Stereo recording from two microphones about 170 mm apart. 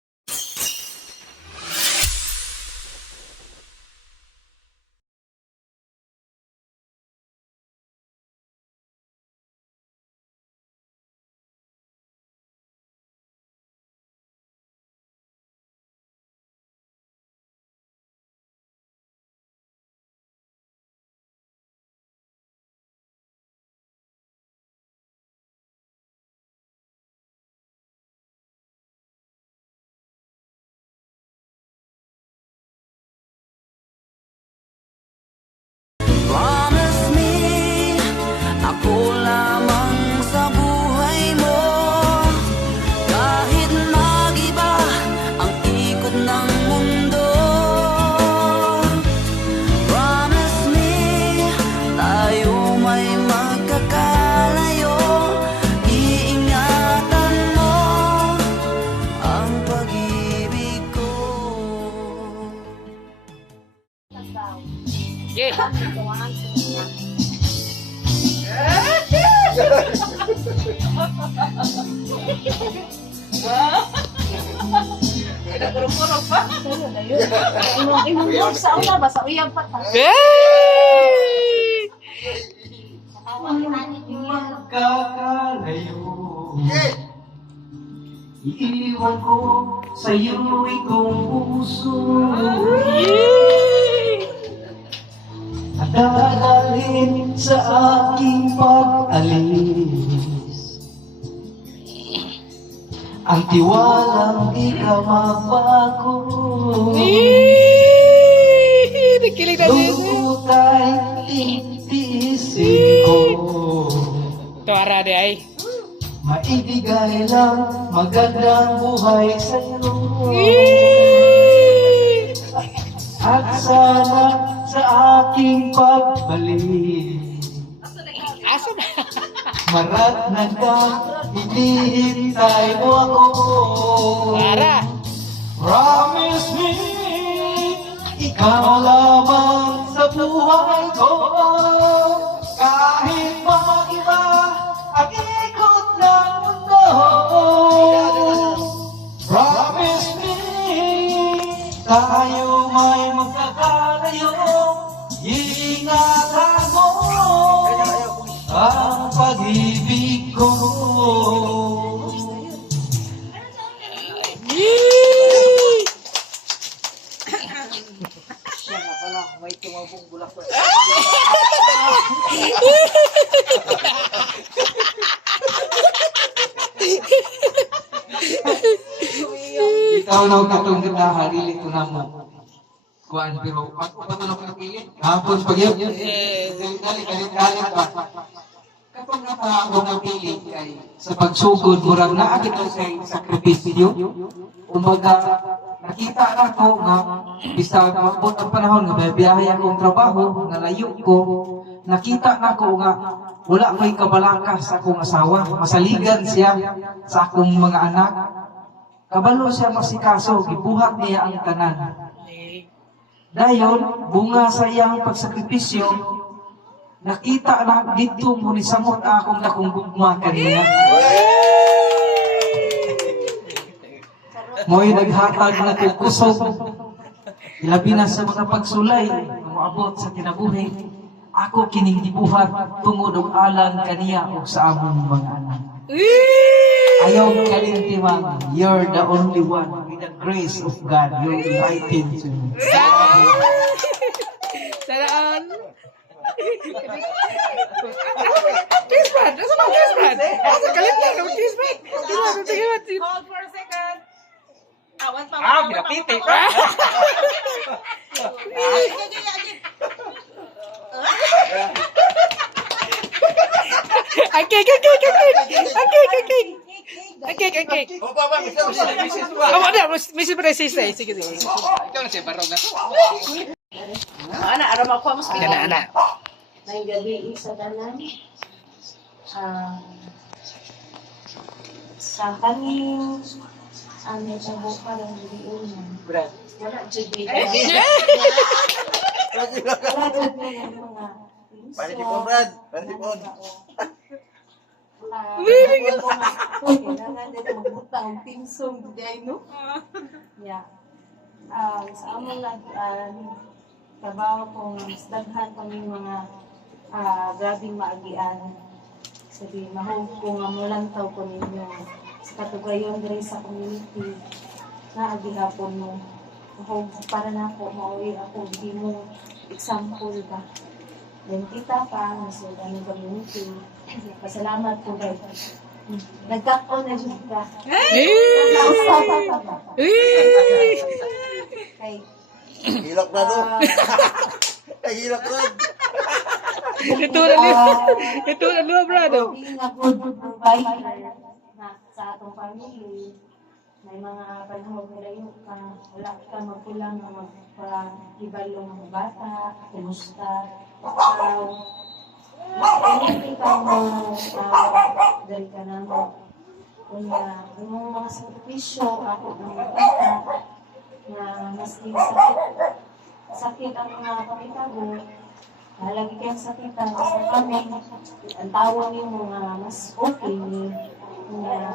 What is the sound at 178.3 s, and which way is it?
Laughter, 30° right (ahead or behind).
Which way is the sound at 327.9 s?
65° right (ahead or behind).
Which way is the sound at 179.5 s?
25° right (ahead or behind).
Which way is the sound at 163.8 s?
40° right (ahead or behind).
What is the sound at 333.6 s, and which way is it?
Speech, 60° right (ahead or behind).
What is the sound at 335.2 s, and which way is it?
Speech, 60° left (ahead or behind).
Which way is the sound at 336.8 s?
60° right (ahead or behind).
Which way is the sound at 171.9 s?
40° right (ahead or behind).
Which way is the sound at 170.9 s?
35° right (ahead or behind).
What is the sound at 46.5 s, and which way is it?
Music, centre (ahead or behind).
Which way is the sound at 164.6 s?
30° right (ahead or behind).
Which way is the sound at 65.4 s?
5° right (ahead or behind).